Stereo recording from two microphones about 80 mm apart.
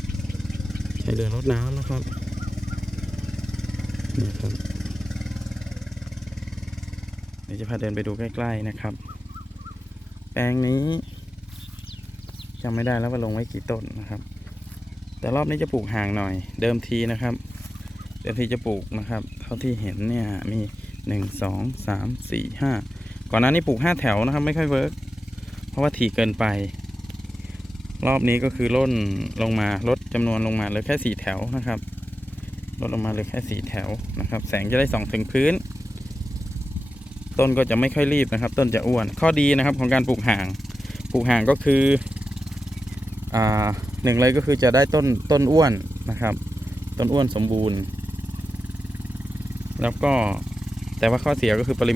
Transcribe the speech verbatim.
ให้เดินรดน้ำนะครับนี่ครับเดี๋ยวจะพาเดินไปดูใกล้ๆนะครับแปลงนี้จำไม่ได้แล้วว่าลงไว้กี่ต้นนะครับแต่รอบนี้จะปลูกห่างหน่อยเดิมทีนะครับเดิมทีจะปลูกนะครับเท่าที่เห็นเนี่ยมีหนึ่งสองสามสี่ห้าก่อนหน้านี้ปลูกห้าแถวนะครับไม่ค่อยเวิร์กเพราะว่าถี่เกินไปรอบนี้ก็คือล่นลงมาลดจำนวนลงมาเหลือแค่สี่แถวนะครับลดลงมาเหลือแค่สี่แถวนะครับแสงจะได้ส่องถึงพื้นต้นก็จะไม่ค่อยรีบนะครับต้นจะอ้วนข้อดีนะครับของการปลูกห่างปลูกห่างก็คืออ่าหนึ่งเลยก็คือจะได้ต้นต้นอ้วนนะครับต้นอ้วนสมบูรณ์แล้วก็แต่ว่าข้อเสียก็คือปริ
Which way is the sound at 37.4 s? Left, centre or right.
Left.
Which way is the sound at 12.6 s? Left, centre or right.
Left.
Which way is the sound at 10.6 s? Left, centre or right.
Left.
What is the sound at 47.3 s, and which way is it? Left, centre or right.
Speech, right.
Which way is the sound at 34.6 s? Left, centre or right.
Left.